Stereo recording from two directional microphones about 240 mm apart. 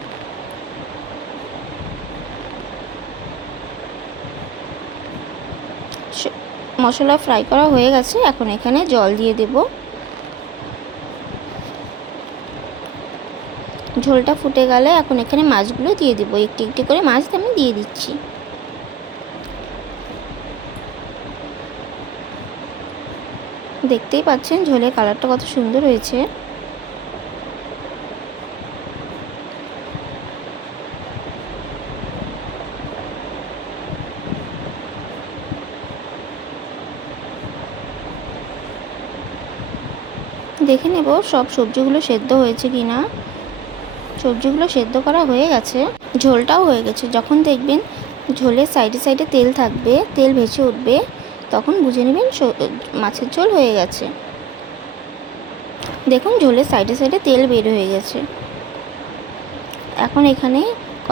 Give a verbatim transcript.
মশলা fry করা হয়ে গেছে, এখন এখানে জল দিয়ে দেব। ঝোলটা ফুটে গেলে এখন এখানে মাছগুলো দিয়ে দেব। একটি একটি করে মাছ আমি দিয়ে দিচ্ছি। দেখতেই পাচ্ছেন ঝোলের কালারটা কত সুন্দর হয়েছে। দেখে নেব সব সবজিগুলো সেদ্ধ হয়েছে কিনা। সবজিগুলো সেদ্ধ করা হয়ে গেছে, ঝোলটাও হয়ে গেছে। যখন দেখবেন ঝোলের সাইডে সাইডে তেল থাকবে, তেল ভেসে উঠবে, তখন বুঝে নেবেন মাছের ঝোল হয়ে গেছে। দেখুন ঝোলের সাইডে সাইডে তেল বের হয়ে গেছে। এখন এখানে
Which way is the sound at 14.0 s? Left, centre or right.
Centre.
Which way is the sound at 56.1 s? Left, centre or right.
Centre.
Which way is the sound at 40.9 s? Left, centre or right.
Centre.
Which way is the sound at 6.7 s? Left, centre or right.
Right.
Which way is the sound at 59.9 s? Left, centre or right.
Right.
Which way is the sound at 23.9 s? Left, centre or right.
Centre.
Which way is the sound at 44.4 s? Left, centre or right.
Centre.